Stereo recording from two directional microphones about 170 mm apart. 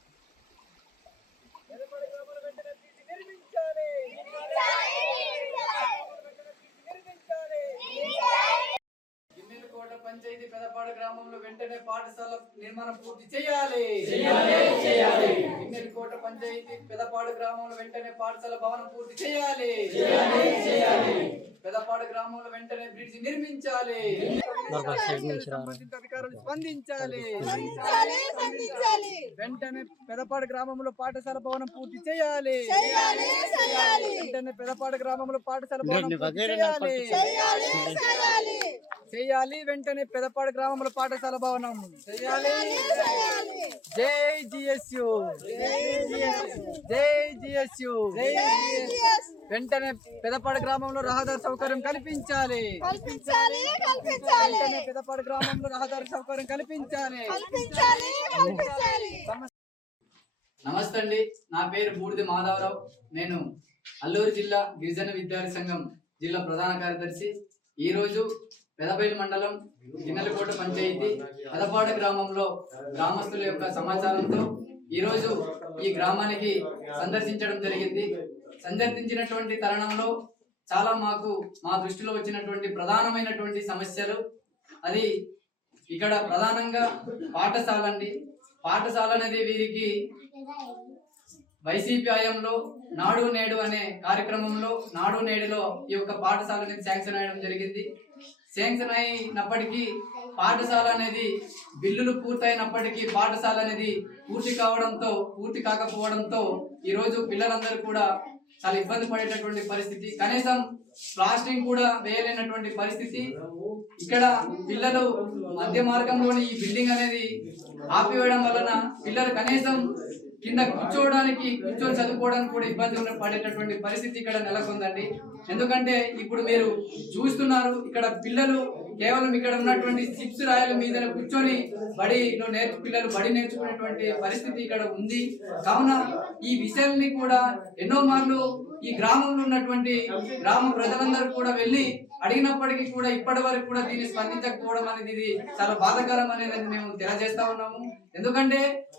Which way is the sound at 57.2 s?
30° left (ahead or behind).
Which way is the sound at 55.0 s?
10° left (ahead or behind).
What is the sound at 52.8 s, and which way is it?
A child's voice, 25° left (ahead or behind).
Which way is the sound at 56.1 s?
20° left (ahead or behind).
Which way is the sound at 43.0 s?
30° left (ahead or behind).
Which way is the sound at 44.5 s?
15° left (ahead or behind).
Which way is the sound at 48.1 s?
15° left (ahead or behind).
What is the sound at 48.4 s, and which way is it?
A child's voice, 30° left (ahead or behind).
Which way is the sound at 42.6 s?
30° left (ahead or behind).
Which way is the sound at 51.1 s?
Centre (ahead or behind).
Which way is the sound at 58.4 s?
15° left (ahead or behind).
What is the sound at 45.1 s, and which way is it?
A child's voice, 30° left (ahead or behind).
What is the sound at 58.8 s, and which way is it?
A child's voice, 40° left (ahead or behind).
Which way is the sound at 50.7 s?
15° left (ahead or behind).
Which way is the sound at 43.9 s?
5° left (ahead or behind).